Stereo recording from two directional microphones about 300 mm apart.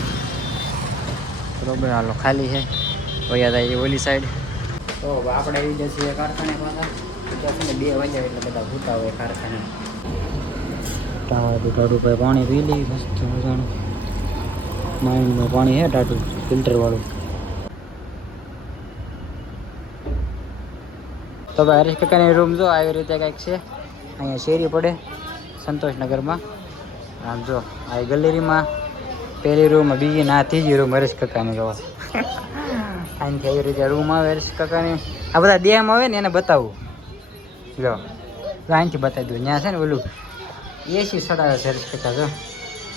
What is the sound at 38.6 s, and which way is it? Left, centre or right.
Speech, centre.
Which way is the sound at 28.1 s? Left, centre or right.
Centre.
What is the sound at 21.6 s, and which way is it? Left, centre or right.
Speech, centre.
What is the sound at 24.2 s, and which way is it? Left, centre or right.
Speech, centre.